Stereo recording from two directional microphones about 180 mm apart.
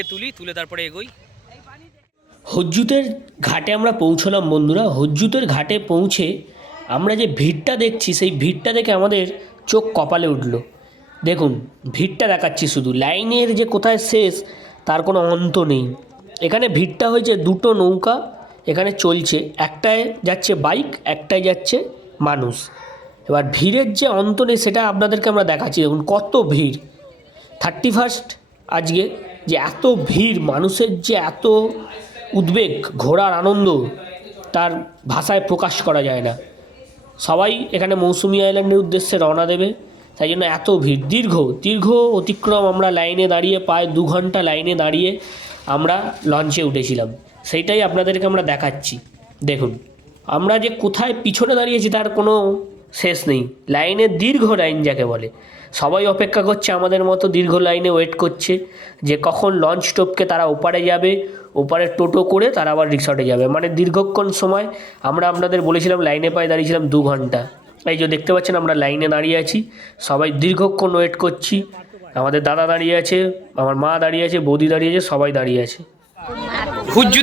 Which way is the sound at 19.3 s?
25° right (ahead or behind).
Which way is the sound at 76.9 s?
10° left (ahead or behind).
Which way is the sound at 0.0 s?
5° left (ahead or behind).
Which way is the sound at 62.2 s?
25° right (ahead or behind).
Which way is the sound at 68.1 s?
35° right (ahead or behind).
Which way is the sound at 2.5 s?
30° right (ahead or behind).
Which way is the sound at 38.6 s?
25° right (ahead or behind).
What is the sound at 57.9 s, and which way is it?
A man's voice, 25° right (ahead or behind).